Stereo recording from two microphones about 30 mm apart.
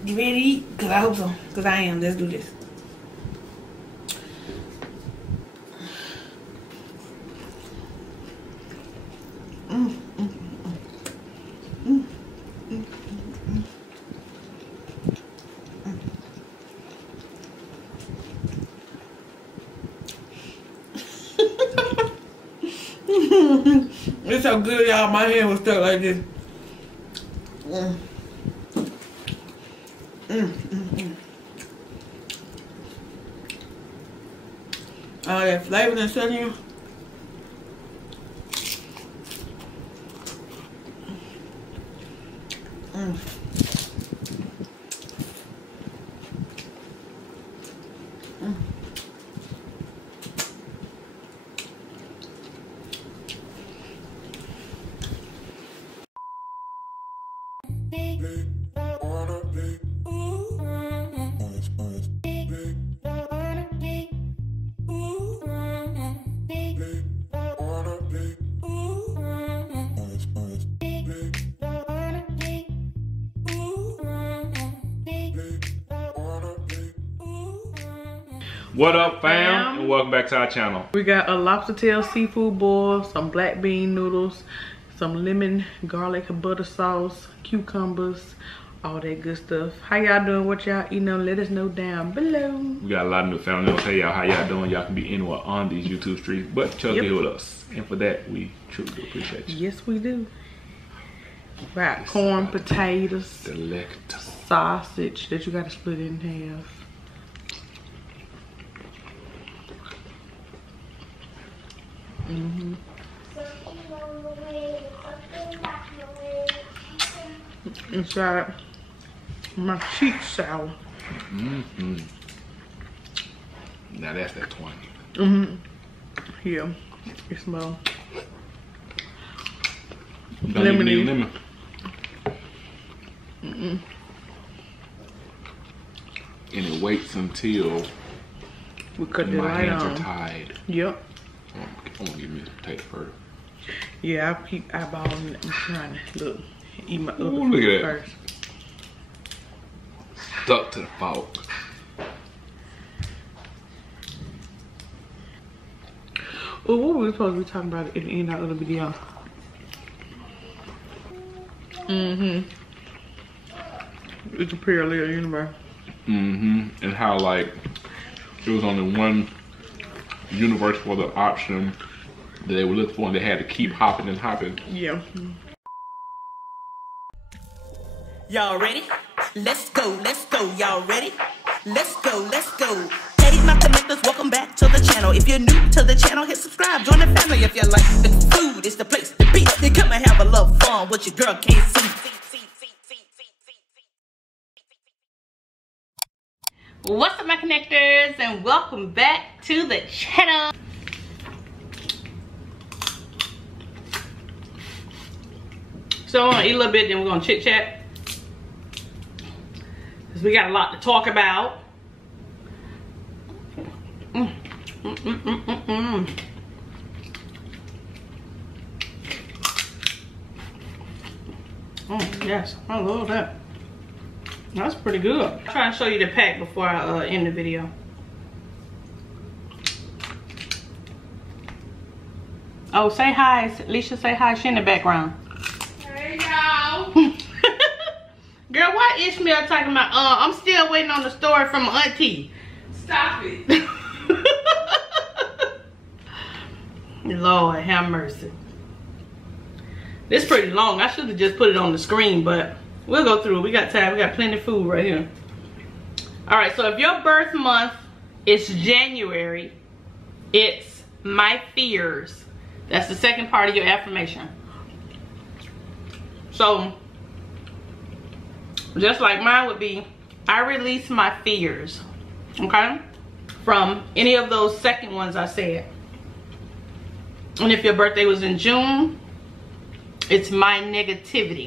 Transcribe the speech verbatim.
You ready to eat? Because I hope so. Because I am. Let's do this. Mm, mm, mm, mm, mm, mm, mm. It's so good, y'all. My hand was stuck like this. Mm. Mm, mm, mm. Oh, that flavor that's in here. Mm. Mm. What up, fam? And welcome back to our channel. We got a lobster tail seafood boil, some black bean noodles, some lemon garlic butter sauce, cucumbers, all that good stuff. How y'all doing? What y'all eating on? Let us know down below. We got a lot of new family. I'll tell y'all how y'all doing. Y'all can be anywhere on these YouTube streets, but chug yep. here with us. And for that, we truly appreciate you. Yes, we do. Right, corn, potatoes, delectable sausage that you got to split in half. Mm-hmm. Inside my sheep sour. Mm-hmm. Now that's that twang. Mm-hmm. Yeah, it smells lemony. Lemon. Mm-mm. And it waits until we cut the light on. My hands are tied. Yep. I'm gonna give me this potato first. Yeah, I keep eyeballing it. I'm trying to look, eat my other Ooh, food look at first. That. Stuck to the fork. Oh, what were we supposed to be talking about at the end of the video? Mm-hmm. It's a parallel universe. Mm-hmm. And how like it was only one universe for the option that they would look for, and they had to keep hopping and hopping. Yeah. Y'all ready? Let's go, let's go. Y'all ready? Let's go, let's go. Hey, my connectors, welcome back to the channel. If you're new to the channel, hit subscribe, join the family. If you like the food, it's the place to be. You come and have a little fun with your girl can't see. What's up, my connectors, and welcome back to the channel. So I'm gonna eat a little bit, then we're gonna chit chat, because we got a lot to talk about. Mm, mm, mm, mm, mm, mm. Oh yes, I love that. That's pretty good. I'm trying to show you the pack before I uh, end the video. Oh, say hi. Alicia, say hi. She in the background. Hey, y'all. Girl, why Ishmael talking about, uh, I'm still waiting on the story from Auntie. Stop it. Lord, have mercy. This is pretty long. I should have just put it on the screen, but we'll go through it. We got time. We got plenty of food right here. All right, so if your birth month is January, it's my fears. That's the second part of your affirmation. So, just like mine would be, I release my fears, okay? From any of those second ones I said. And if your birthday was in June, it's my negativity.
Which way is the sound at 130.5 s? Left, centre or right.
Centre.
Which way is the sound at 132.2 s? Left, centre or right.
Centre.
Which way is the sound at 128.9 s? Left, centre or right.
Centre.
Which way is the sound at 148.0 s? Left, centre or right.
Centre.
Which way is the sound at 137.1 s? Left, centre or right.
Centre.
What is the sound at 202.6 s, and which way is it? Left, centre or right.
Computer keyboard, centre.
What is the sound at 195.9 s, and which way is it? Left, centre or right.
Scissors, centre.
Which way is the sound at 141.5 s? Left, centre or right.
Centre.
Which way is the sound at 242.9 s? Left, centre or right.
Centre.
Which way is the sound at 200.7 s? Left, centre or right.
Centre.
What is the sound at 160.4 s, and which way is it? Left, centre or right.
Train, centre.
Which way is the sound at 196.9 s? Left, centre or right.
Centre.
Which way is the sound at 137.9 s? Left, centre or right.
Centre.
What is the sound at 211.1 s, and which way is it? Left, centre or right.
Speech, centre.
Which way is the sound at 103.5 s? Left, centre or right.
Centre.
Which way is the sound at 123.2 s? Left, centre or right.
Right.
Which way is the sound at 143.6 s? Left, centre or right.
Centre.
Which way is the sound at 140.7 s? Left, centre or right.
Centre.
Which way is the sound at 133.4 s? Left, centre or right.
Centre.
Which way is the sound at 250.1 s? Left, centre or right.
Centre.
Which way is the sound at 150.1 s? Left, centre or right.
Centre.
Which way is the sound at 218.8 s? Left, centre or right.
Centre.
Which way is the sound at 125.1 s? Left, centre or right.
Centre.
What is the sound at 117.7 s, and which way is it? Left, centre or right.
Speech, centre.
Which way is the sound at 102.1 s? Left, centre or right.
Centre.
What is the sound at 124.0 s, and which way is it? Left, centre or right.
A man's voice, centre.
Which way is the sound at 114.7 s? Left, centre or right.
Centre.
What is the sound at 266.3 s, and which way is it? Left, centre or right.
A woman's voice, centre.